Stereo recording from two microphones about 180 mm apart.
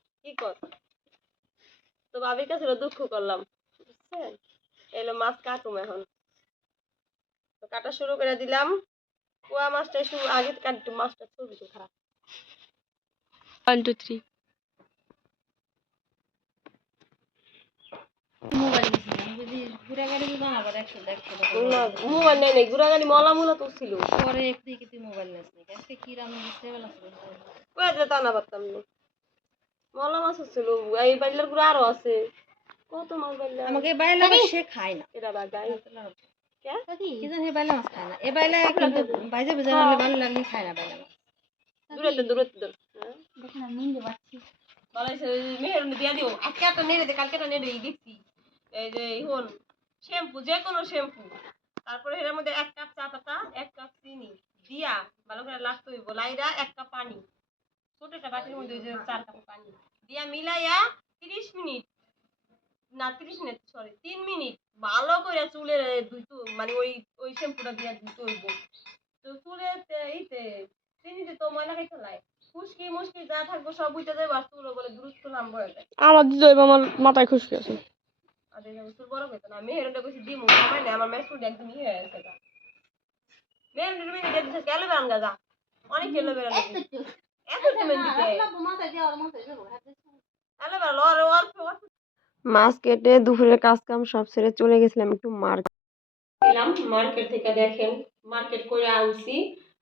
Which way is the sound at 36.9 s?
60° right (ahead or behind).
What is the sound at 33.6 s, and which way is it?
A woman's voice, 65° right (ahead or behind).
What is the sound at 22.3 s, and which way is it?
Speech, 35° right (ahead or behind).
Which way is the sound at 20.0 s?
70° right (ahead or behind).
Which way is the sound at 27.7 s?
10° right (ahead or behind).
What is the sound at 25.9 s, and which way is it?
A woman's voice, 70° right (ahead or behind).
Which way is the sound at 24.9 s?
80° right.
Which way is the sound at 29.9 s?
10° right (ahead or behind).